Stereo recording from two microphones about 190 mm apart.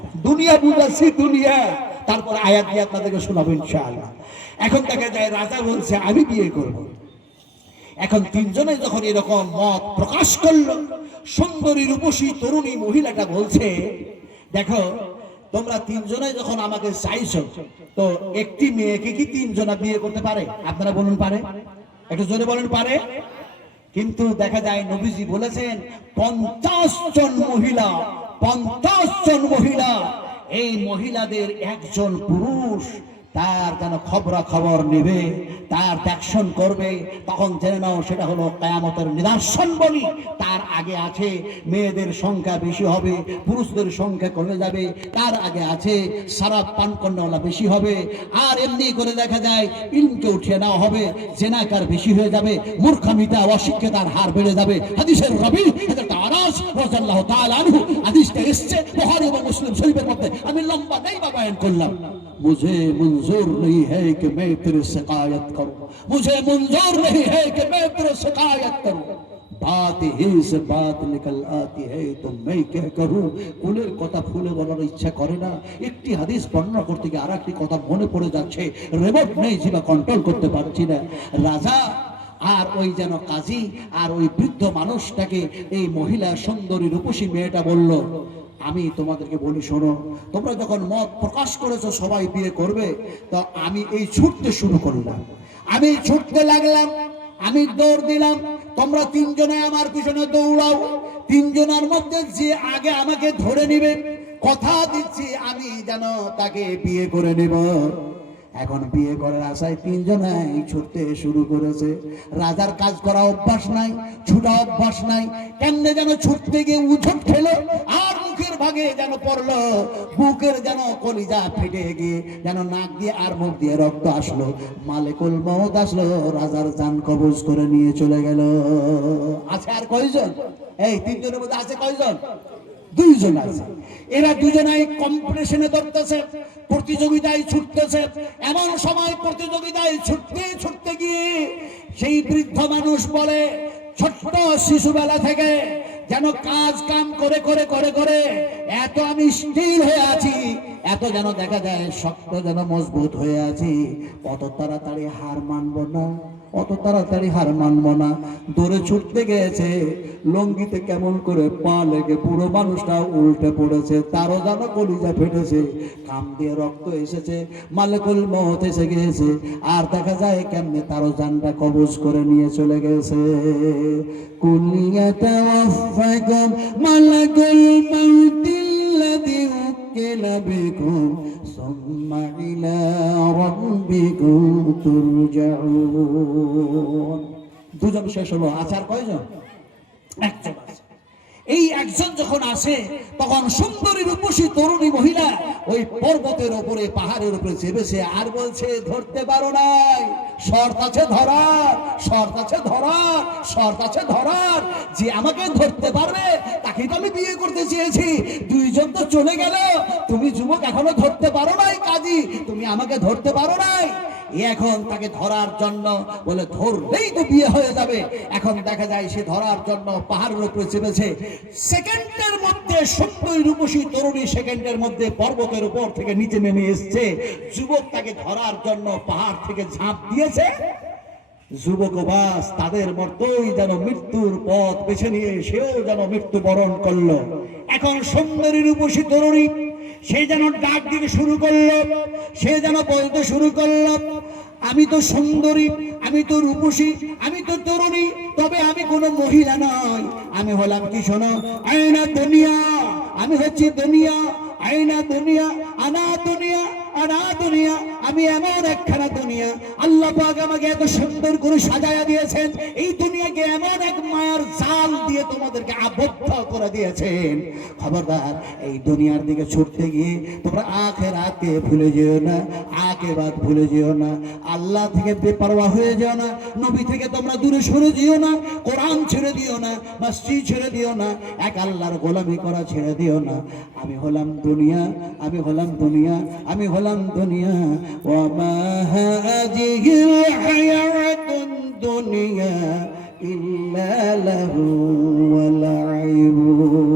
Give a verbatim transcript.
দুনিয়া বুঝাচ্ছি দুনিয়া, তারপর আয়াত দিয়ে আপনাদেরকে শোনাবো ইনশাআল্লাহ। এখন দেখা যায় রাজা বলছে আমি বিয়ে করব। এখন তিনজনে যখন এরকম মত প্রকাশ করলো, সুন্দরী রূপসী তরুণী মহিলাটা বলছে দেখো তোমরা তিনজনে যখন আমাকে চাইছো, তো একটি মেয়েকে কি তিনজনা বিয়ে করতে পারে? আপনারা বলুন পারে? একটু জোরে বলেন পারে? কিন্তু দেখা যায় নবীজি বলেছেন পঞ্চাশ জন মহিলা, পঞ্চাশ জন মহিলা, এই মহিলাদের একজন পুরুষ তার যেন খবরা খবর নেবে, তার দেখশন করবে, তখন জেনে নাও সেটা হলো কিয়ামতের নিদর্শন বলি। তার আগে আছে মেয়েদের সংখ্যা বেশি হবে, পুরুষদের সংখ্যা কমে যাবে। তার আগে আছে শরাব পান করাওয়ালা বেশি হবে, আর এমনি করে দেখা যায় ইলমকে উঠিয়ে নেওয়া হবে, জেনাকার বেশি হয়ে যাবে, মূর্খামিতা অশিক্ষিতার হার বেড়ে যাবে। হাদিসের রাবী হযরত আনাস রাদিয়াল্লাহু তাআলা আনহু, হাদিসটা এসেছে বুখারী এবং মুসলিম শরীফের মধ্যে। আমি লম্বা নেই বা বয়ান করলাম। मुझे मंजूर नहीं है कि मैं तेरी शिकायत करूं, मुझे मंजूर नहीं है कि मैं तेरी शिकायत करूं। बात ही से बात निकल आती है तो मैं क्या करूं। কুলের কথা ফুলে বলার ইচ্ছা করে না, একটি হাদিস বর্ণনা করতে গিয়ে আরেকটি কথা মনে পড়ে যাচ্ছে, রিমোট নেই জিবা কন্ট্রোল করতে পারছি না। রাজা আর ওই যেন কাজী আর ওই বৃদ্ধ মানুষটাকে এই মহিলা সুন্দরী রূপসী মেয়েটা বলল আমি তোমাদেরকে বলি শোনো, তোমরা যখন মত প্রকাশ করেছো সবাই বিয়ে করবে, তো আমি এই ছুটতে শুরু করলাম, আমি ছুটতে লাগলাম, আমি দৌড় দিলাম, তোমরা তিনজনে আমার পিছনে দৌড়াও। তিনজনের মধ্যে যে আগে আমাকে ধরে নিবে কথা দিচ্ছি আমি যেন তাকে বিয়ে করে নেব। এখন বিয়ে করার আশায় তিনজনাই ছুটতে শুরু করেছে। রাজার কাজ করা অভ্যাস নাই, ছুটা অভ্যাস নাই, কেমনে যেন ছুটতে গিয়ে উঠোট খেলো আর মুখের ভাগে যেন পড়লো, বুকের যেন কলিজা ফেটে গিয়ে যেন নাক দিয়ে আর মুখ দিয়ে রক্ত আসলো। মালিকুল মউত আসলো, রাজার জান কবজ করে নিয়ে চলে গেল। আছে আর কয়জন? এই তিনজনের মধ্যে আছে কয়জন? দুইজন আছে। এরা দুজনাই কম্পিটিশনে ধরতেছে, প্রতিযোগিতায় ছুটতেছে। এমন সময় প্রতিযোগিতায় ছুটতে ছুটতে গিয়ে সেই বৃদ্ধ মানুষ বলে ছোট্ট শিশুবেলা থেকে যেন কাজ কাম করে করে করে করে এত আমি স্থির হয়ে আছি, এত যেন দেখা যায় শক্ত যেন মজবুত হয়ে আছি, অত তাড়াতাড়ি হার মানব না, অত তাড়াতাড়ি হার মানব না। দৌড়ে ছুটতে গিয়েছে, লঙ্গিতে কেমন করে পা লেগে পুরো মানুষটা উল্টে পড়েছে, তারও যেন কলিজা ফেটেছে, কাম দিয়ে রক্ত এসেছে, মালিকুল মউত এসে গিয়েছে, আর দেখা যায় কেমনে তারও জানটা কবজ করে নিয়ে চলে গেছে। কুলিয়াতা ওয়াফাকুম মালাকুল মাউতিল্লাযী উকিলা বিকুম সুম্মা ইলা রাব্বিকুম তুরজাউন। দুজন শেষ হলো, আচার কয়জন? একজন আছে। এই একজন যখন আসে তখন সুন্দরী রূপসী তরুণী মহিলা ওই পর্বতের উপরে পাহাড়ের উপরে চেপেছে আর বলছে ধরতে পারো নাই, শর্ত আছে ধরার, শর্ত আছে ধরার, শর্ত আছে ধরার, যে আমাকে ধরতে পারবে তাকে তো আমি বিয়ে করতে চেয়েছি। দুইজন তো চলে গেল, তুমি যুবক এখনো ধরতে পারো নাই, কাজী তুমি আমাকে ধরতে পারো নাই। এখন তাকে ধরার জন্য বলে ধরলেই তো বিয়ে হয়ে যাবে। এখন দেখা যায় সে ধরার জন্য পাহাড়ের উপরে চেপেছে। সেকেন্ডের মধ্যে সুন্দরী রূপসী তরুণী সেকেন্ডের মধ্যে পর্বতের উপর থেকে নিচে নেমে এসছে। যুবক তাকে ধরার জন্য পাহাড় থেকে ঝাঁপ দিয়েছে। যুবক বাস তাদের মতোই যেন মৃত্যুর পথ বেছে নিয়ে সেও যেন মৃত্যু বরণ করলো। এখন সুন্দরী রূপসী তরুণী সে যেন ডাক দিতে শুরু করলো, সে যেন বলতে শুরু করলো আমি তো সুন্দরী, আমি তো রূপসী, আমি তো তরুণী, তবে আমি কোনো মহিলা নয়, আমি হলাম কি শোনো আয়না দুনিয়া, আমি হচ্ছি দুনিয়া, আয়না দুনিয়া, আনা দুনিয়া, আনা দুনিয়া, আমি এমন একখানা দুনিয়া আল্লাহ পাক আমাকে এত সুন্দর করে সাজায়া দিয়েছেন। এই দুনিয়াকে এমন এক মায়ার জাল দিয়ে তোমাদেরকে আবদ্ধ করে দিয়েছেন। খবরদার এই দুনিয়ার দিকে ছুটতে গিয়ে তোমরা আখিরাতকে ভুলে যেও না, আখিরাত ভুলে যেও না, আল্লাহ থেকে বেপরোয়া হয়ে যেও না, নবী থেকে তোমরা দূরে সরে যেও না, কোরআন ছেড়ে দিও না, মসজিদ ছেড়ে দিও না, এক আল্লাহর গোলামি করা ছেড়ে দিও না। আমি হলাম দুনিয়া, আমি হলাম দুনিয়া, আমি হলাম দুনিয়া। ওয়া মা হাযিহিল হায়াতুদ দুনিয়া ইল্লা লাহু ওয়া লাইব।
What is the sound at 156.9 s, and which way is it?
A man's voice, 55° left (ahead or behind).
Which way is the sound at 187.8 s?
55° left (ahead or behind).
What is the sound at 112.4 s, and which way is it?
A man's voice, 55° left (ahead or behind).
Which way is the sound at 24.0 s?
70° left (ahead or behind).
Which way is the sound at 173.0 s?
55° left (ahead or behind).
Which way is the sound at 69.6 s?
55° left (ahead or behind).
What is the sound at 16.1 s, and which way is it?
A man's voice, 65° left (ahead or behind).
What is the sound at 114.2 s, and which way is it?
A man's voice, 55° left (ahead or behind).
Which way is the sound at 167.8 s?
55° left (ahead or behind).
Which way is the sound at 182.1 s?
55° left (ahead or behind).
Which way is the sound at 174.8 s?
55° left (ahead or behind).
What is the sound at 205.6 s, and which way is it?
A man's voice, 55° left (ahead or behind).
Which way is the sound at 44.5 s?
55° left (ahead or behind).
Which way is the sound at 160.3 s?
55° left (ahead or behind).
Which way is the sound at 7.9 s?
70° left (ahead or behind).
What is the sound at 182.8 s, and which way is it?
Mantra, 55° left (ahead or behind).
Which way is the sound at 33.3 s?
70° left (ahead or behind).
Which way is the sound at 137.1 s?
55° left (ahead or behind).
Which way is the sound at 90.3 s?
55° left (ahead or behind).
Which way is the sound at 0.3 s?
70° left (ahead or behind).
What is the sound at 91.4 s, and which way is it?
A man's voice, 55° left (ahead or behind).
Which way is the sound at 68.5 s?
55° left (ahead or behind).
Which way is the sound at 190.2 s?
55° left (ahead or behind).